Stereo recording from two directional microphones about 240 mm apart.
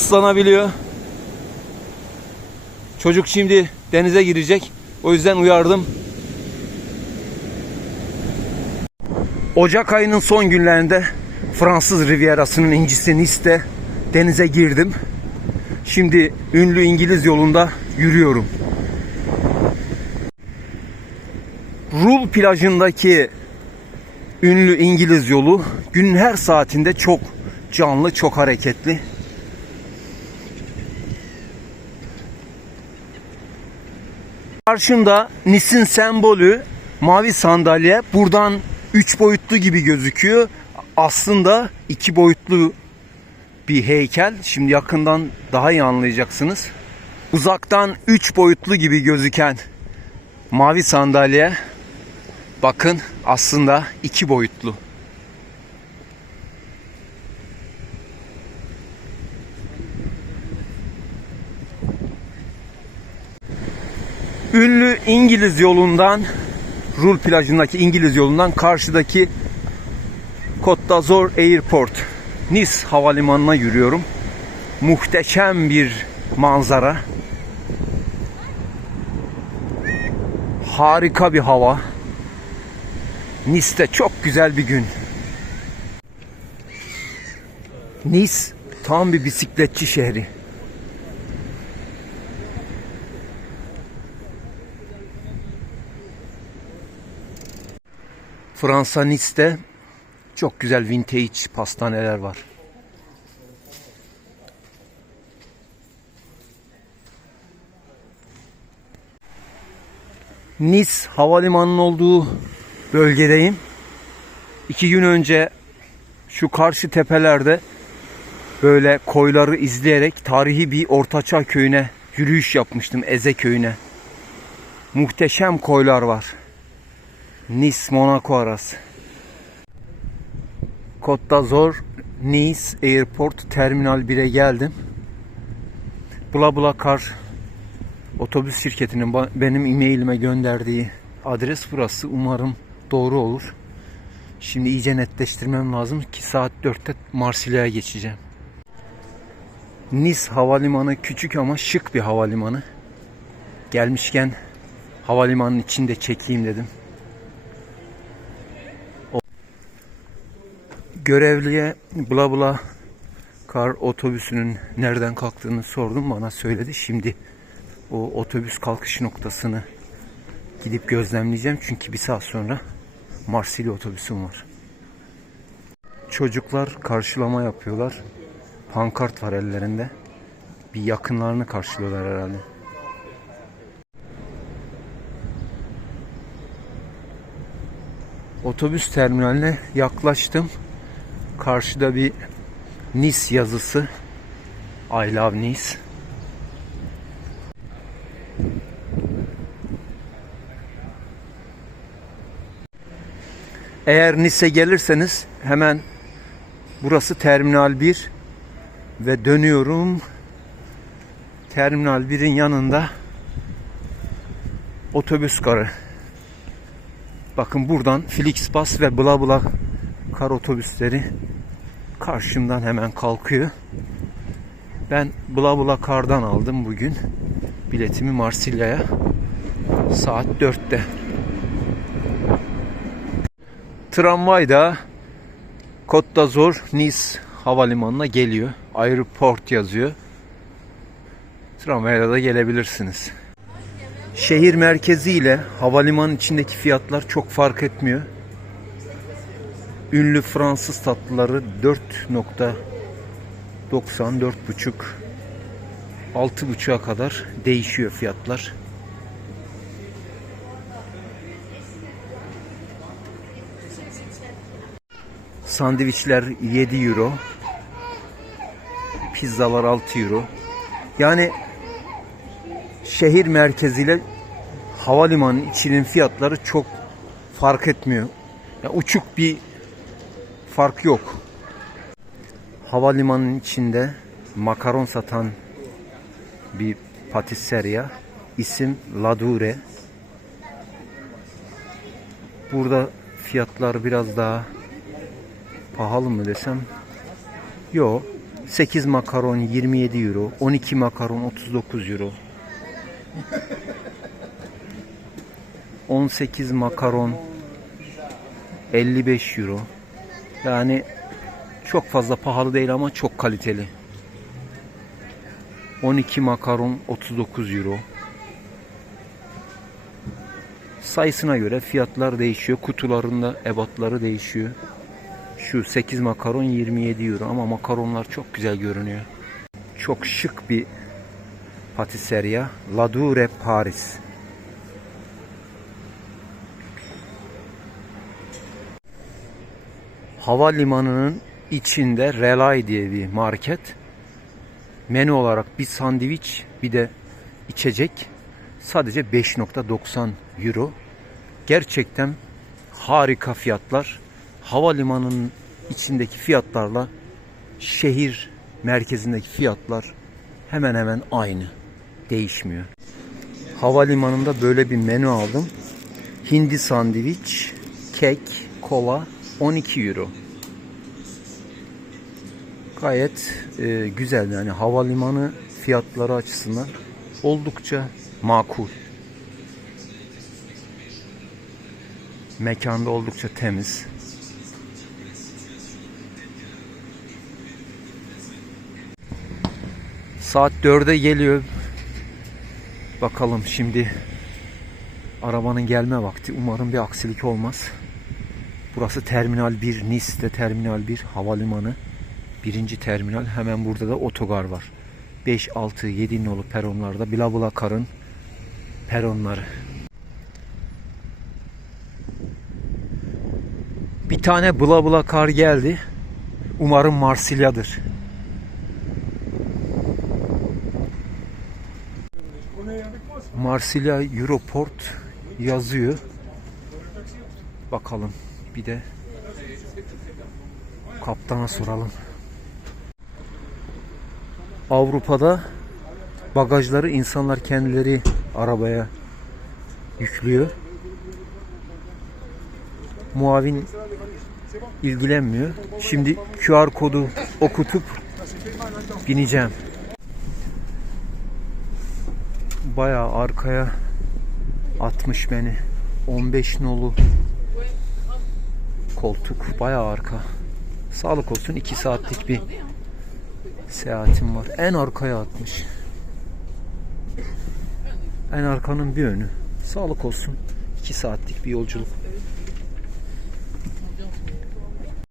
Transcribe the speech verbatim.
ıslanabiliyor. Çocuk şimdi denize girecek. O yüzden uyardım. Ocak ayının son günlerinde Fransız Rivierası'nın incisi Nice'te denize girdim. Şimdi ünlü İngiliz yolunda yürüyorum. Rul plajındaki ünlü İngiliz yolu günün her saatinde çok canlı, çok hareketli. Karşımda Nice'in sembolü mavi sandalye. Buradan üç boyutlu gibi gözüküyor. Aslında iki boyutlu bir heykel. Şimdi yakından daha iyi anlayacaksınız. Uzaktan üç boyutlu gibi gözüken mavi sandalye, bakın aslında iki boyutlu. Ünlü İngiliz yolundan, Rul plajındaki İngiliz yolundan karşıdaki Côte d'Azur Airport, Nice havalimanına yürüyorum. Muhteşem bir manzara. Harika bir hava. Nice'te çok güzel bir gün. Nice tam bir bisikletçi şehri. Fransa Nice'te çok güzel vintage pastaneler var. Nice havalimanının olduğu bölgedeyim. İki gün önce şu karşı tepelerde böyle koyları izleyerek tarihi bir Ortaçağ köyüne yürüyüş yapmıştım, Eze köyüne. Muhteşem koylar var. Nice Monaco arası. Côte d'Azur Nice Airport Terminal bire geldim. BlaBlaCar otobüs şirketinin benim e-mailime gönderdiği adres burası. Umarım doğru olur. Şimdi iyice netleştirmem lazım ki saat dörtte Marsilya'ya geçeceğim. Nice havalimanı küçük ama şık bir havalimanı. Gelmişken havalimanının içinde çekeyim dedim. Görevliye BlaBlaCar otobüsünün nereden kalktığını sordum, bana söyledi. Şimdi o otobüs kalkış noktasını gidip gözlemleyeceğim. Çünkü bir saat sonra Marsilya otobüsüm var. Çocuklar karşılama yapıyorlar. Pankart var ellerinde. Bir yakınlarını karşılıyorlar herhalde. Otobüs terminaline yaklaştım. Karşıda bir Nice yazısı. I love Nice. Eğer Nice'e gelirseniz hemen burası Terminal bir ve dönüyorum. Terminal birin yanında otobüs garı. Bakın buradan Flixbus ve BlaBlaCar otobüsleri karşımdan hemen kalkıyor. Ben BlaBlaCar'dan aldım bugün biletimi Marsilya'ya saat dörtte. Tramvay da Côte d'Azur Nice havalimanına geliyor. Airport yazıyor. Tramvayla da gelebilirsiniz. Şehir merkezi ile havalimanı içindeki fiyatlar çok fark etmiyor. Ünlü Fransız tatlıları dört nokta doksan, dört buçuk, altı buçuğa kadar değişiyor fiyatlar. Sandviçler yedi euro. Pizzalar altı euro. Yani şehir merkeziyle havalimanı içinin fiyatları çok fark etmiyor. Yani uçuk bir fark yok. Havalimanının içinde makaron satan bir patisseria. İsim Ladure. Burada fiyatlar biraz daha pahalı mı desem? Yok. sekiz makaron yirmi yedi euro. on iki makaron otuz dokuz euro. on sekiz makaron elli beş euro. Yani çok fazla pahalı değil ama çok kaliteli. on iki makaron otuz dokuz euro. Sayısına göre fiyatlar değişiyor. Kutularında ebatları değişiyor. Şu sekiz makaron yirmi yedi euro ama makaronlar çok güzel görünüyor. Çok şık bir patisseria. Ladure Paris. Havalimanının içinde Relay diye bir market. Menü olarak bir sandviç bir de içecek. Sadece beş nokta doksan euro. Gerçekten harika fiyatlar. Havalimanının içindeki fiyatlarla şehir merkezindeki fiyatlar hemen hemen aynı. Değişmiyor. Havalimanında böyle bir menü aldım. Hindi sandviç, kek, kola on iki euro. Gayet e, güzel yani havalimanı fiyatları açısından oldukça makul. Mekanda oldukça temiz. Saat dörde geliyor. Bakalım şimdi arabanın gelme vakti. Umarım bir aksilik olmaz. Burası Terminal bir, Nice'de Terminal bir havalimanı. Birinci terminal. Hemen burada da otogar var. beş, altı, yedi nolu peronlarda BlaBlaCar'ın peronları. Bir tane BlaBlaCar geldi. Umarım Marsilya'dır. Marsilya Europort yazıyor. Bakalım. Bir de kaptana soralım. Avrupa'da bagajları insanlar kendileri arabaya yüklüyor. Muavin ilgilenmiyor. Şimdi Q R kodu okutup bineceğim. Bayağı arkaya atmış beni. on beş nolu koltuk. Bayağı arka. Sağlık olsun, iki saatlik bir seyahatim var. En arkaya atmış. En arkanın bir önü. Sağlık olsun. iki saatlik bir yolculuk.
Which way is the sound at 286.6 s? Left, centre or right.
Centre.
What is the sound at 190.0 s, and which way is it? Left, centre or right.
Speech, centre.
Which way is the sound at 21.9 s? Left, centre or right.
Centre.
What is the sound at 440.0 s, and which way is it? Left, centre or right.
Speech, centre.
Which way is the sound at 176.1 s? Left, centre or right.
Centre.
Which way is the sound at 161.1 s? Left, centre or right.
Centre.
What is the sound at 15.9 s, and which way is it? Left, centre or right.
A man's voice, centre.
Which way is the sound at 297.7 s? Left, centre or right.
Centre.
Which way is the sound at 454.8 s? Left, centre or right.
Centre.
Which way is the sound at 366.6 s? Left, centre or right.
Centre.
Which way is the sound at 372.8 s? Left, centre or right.
Centre.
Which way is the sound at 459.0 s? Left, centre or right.
Centre.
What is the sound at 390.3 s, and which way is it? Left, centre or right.
Speech, centre.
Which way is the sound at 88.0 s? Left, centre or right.
Centre.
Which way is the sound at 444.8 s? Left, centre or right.
Centre.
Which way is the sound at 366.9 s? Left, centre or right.
Centre.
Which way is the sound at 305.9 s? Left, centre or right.
Centre.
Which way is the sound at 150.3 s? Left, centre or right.
Centre.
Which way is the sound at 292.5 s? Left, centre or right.
Centre.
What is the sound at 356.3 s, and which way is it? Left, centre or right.
Speech, centre.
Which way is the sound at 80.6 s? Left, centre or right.
Centre.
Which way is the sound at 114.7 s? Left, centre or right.
Centre.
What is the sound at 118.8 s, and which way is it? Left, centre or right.
Speech, centre.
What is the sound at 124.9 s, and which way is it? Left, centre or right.
Speech, centre.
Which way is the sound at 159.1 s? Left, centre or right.
Centre.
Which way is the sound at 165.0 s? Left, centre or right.
Centre.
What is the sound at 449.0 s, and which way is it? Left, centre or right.
Speech, centre.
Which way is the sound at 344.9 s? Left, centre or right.
Centre.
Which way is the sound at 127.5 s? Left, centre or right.
Centre.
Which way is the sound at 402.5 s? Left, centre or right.
Centre.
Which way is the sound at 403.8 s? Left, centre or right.
Centre.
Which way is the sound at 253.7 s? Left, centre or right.
Centre.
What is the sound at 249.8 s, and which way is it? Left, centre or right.
Speech, centre.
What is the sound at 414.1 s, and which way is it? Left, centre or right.
Speech, centre.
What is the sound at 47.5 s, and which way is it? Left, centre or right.
Speech, centre.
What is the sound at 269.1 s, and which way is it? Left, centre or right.
Speech, centre.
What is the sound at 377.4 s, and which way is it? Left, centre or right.
Speech, centre.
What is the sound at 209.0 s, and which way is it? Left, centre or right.
Speech, centre.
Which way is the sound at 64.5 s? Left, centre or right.
Centre.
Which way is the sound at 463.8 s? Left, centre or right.
Centre.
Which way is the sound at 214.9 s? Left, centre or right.
Centre.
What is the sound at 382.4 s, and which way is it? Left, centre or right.
Speech, centre.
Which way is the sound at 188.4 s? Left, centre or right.
Centre.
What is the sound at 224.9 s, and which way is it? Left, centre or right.
Speech, centre.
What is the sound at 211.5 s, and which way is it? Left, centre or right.
Speech, centre.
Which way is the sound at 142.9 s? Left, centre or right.
Centre.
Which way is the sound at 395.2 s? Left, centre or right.
Centre.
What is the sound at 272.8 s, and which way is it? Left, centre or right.
Speech, centre.